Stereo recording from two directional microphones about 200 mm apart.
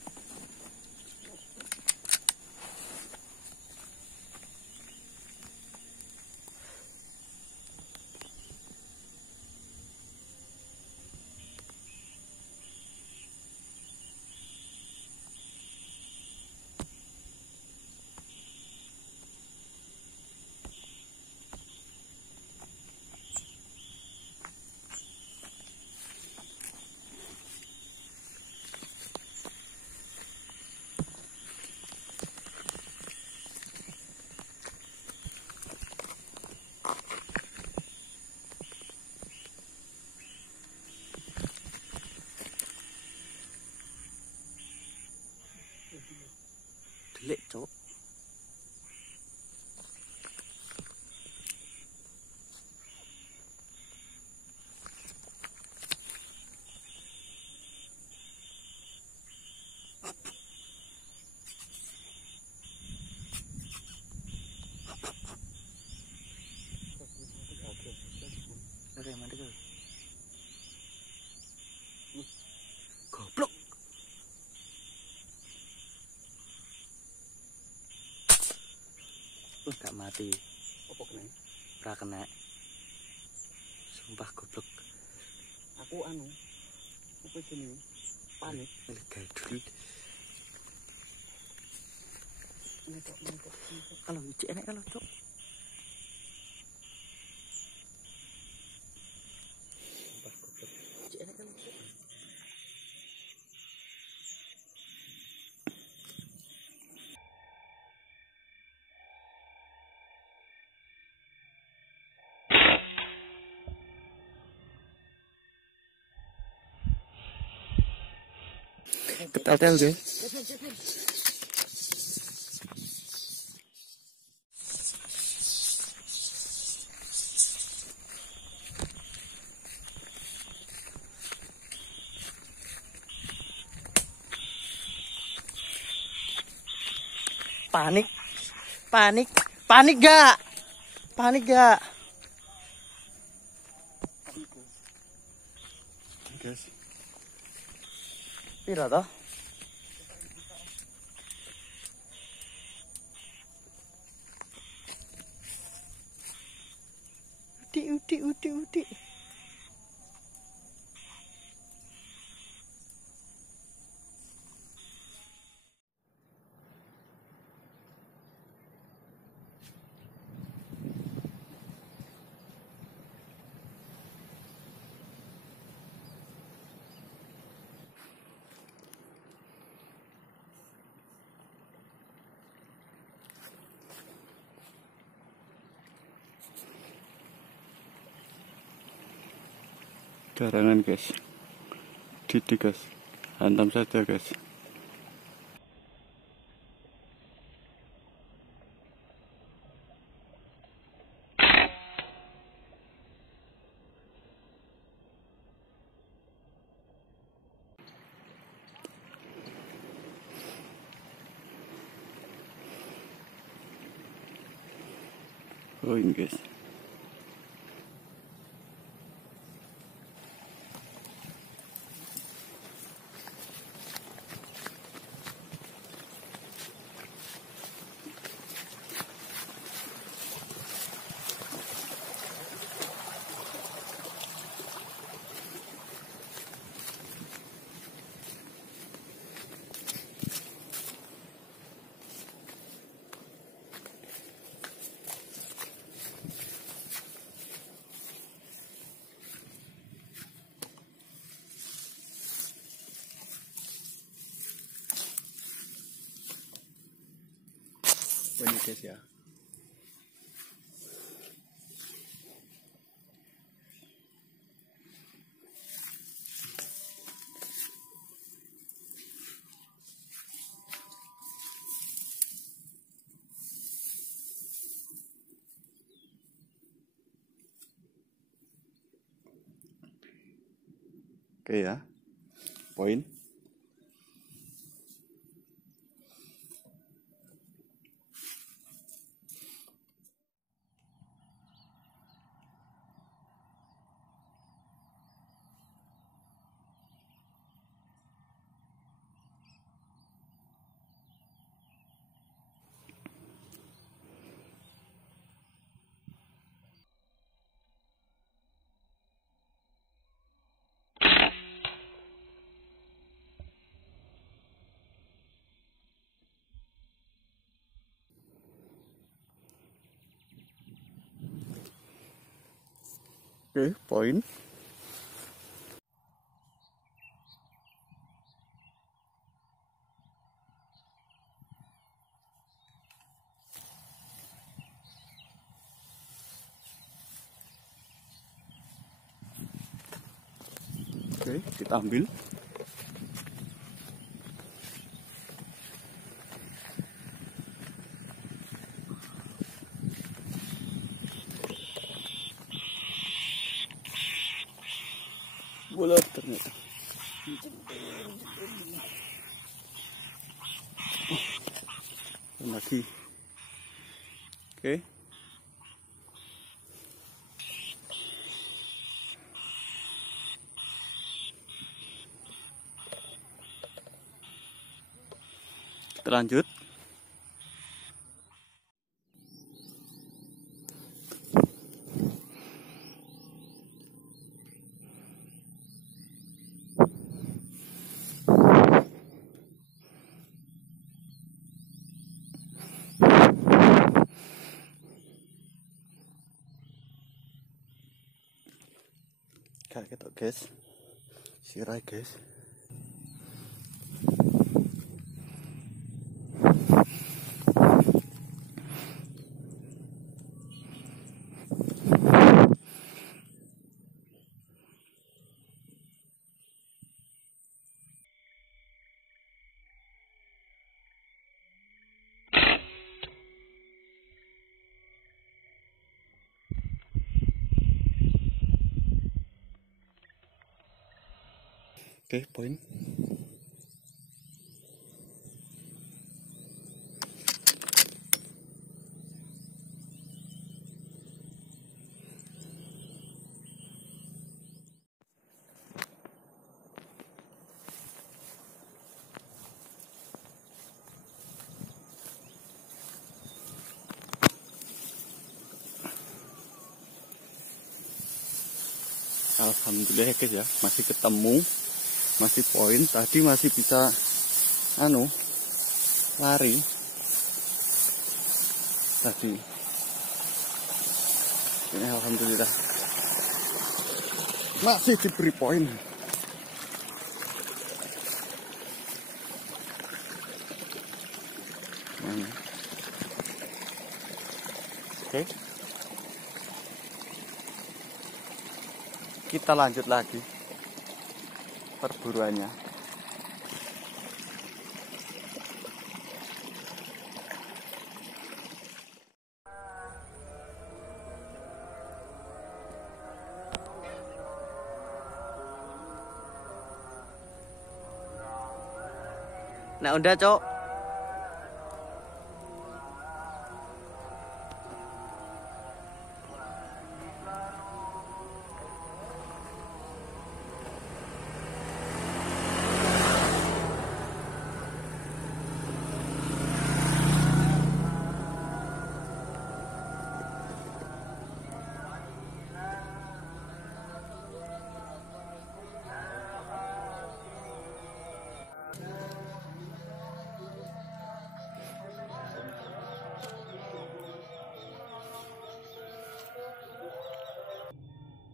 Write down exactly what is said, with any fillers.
Little. Ada mana ke? Goblok. Uh, gak mati. Apa kena? Ora kena. Sumpah goblok. Aku anu. Apa jenenge? Panik. Lega dulu. Ngetok, ngetok, ngetok. Kalau ijek enak kalau, Cok. Sumpah goblok. Ijek enak kalau, Cok. Ketel-tel deh. Panik, panik, panik gak? Panik gak? Guys, pira toh? Udik, udik, udik, udik. Garangan guys, titik guys, hantam saja guys. Oh ini guys. Ini guys ya. Oke ya. Poin. Oke, poin. Oke, kita ambil. Bulat ternyata. Oh, lagi. Oke. Kita lanjut. Kayak gitu guys, sirai guys. Oke, poin. Alhamdulillah guys ya, masih ketemu. Masih poin, tadi masih bisa anu lari tadi. Ini alhamdulillah masih diberi poin. Hmm. Oke, kita lanjut lagi perburuannya. Nah udah cok.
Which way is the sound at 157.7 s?
5° left (ahead or behind).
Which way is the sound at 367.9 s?
20° left (ahead or behind).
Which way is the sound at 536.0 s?
10° right (ahead or behind).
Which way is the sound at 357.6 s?
Centre (ahead or behind).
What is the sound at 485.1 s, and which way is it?
Speech, 15° right (ahead or behind).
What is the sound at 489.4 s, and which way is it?
Speech, 15° right (ahead or behind).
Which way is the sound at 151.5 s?
Centre (ahead or behind).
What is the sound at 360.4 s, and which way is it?
Duck, 10° right (ahead or behind).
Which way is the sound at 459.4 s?
35° left (ahead or behind).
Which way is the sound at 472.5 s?
15° right (ahead or behind).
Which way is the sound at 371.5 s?
55° left (ahead or behind).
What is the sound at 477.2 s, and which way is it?
Trickle, 15° left (ahead or behind).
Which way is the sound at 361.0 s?
Centre (ahead or behind).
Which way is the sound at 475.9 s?
5° right (ahead or behind).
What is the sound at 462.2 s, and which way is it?
Speech, 50° left (ahead or behind).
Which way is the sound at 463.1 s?
40° left (ahead or behind).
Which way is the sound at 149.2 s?
50° left (ahead or behind).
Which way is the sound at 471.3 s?
Centre (ahead or behind).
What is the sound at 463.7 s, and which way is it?
Speech, 25° left (ahead or behind).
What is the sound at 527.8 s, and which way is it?
Music, 5° right (ahead or behind).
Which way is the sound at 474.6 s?
25° left (ahead or behind).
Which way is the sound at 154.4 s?
45° left (ahead or behind).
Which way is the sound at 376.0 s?
Centre (ahead or behind).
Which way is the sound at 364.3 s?
Centre (ahead or behind).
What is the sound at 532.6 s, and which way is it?
Livestock, 5° right (ahead or behind).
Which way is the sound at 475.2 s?
10° left (ahead or behind).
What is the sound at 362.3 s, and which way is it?
Snake, 25° left (ahead or behind).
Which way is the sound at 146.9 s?
50° left (ahead or behind).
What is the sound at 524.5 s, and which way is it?
Vehicle, centre (ahead or behind).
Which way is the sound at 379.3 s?
Centre (ahead or behind).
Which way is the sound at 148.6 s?
5° left (ahead or behind).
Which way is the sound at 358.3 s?
10° right (ahead or behind).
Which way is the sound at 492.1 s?
15° right (ahead or behind).